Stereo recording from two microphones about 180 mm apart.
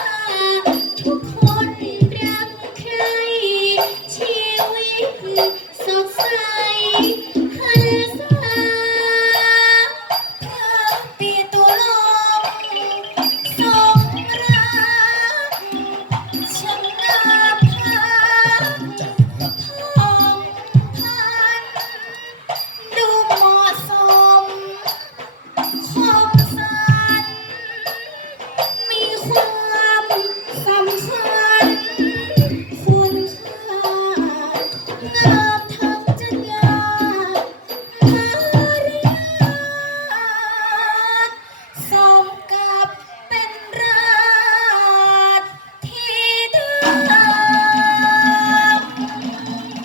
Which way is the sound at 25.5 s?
50° right (ahead or behind).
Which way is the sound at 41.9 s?
50° right (ahead or behind).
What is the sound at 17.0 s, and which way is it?
Music, 50° right (ahead or behind).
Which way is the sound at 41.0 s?
50° right (ahead or behind).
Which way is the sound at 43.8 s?
50° right (ahead or behind).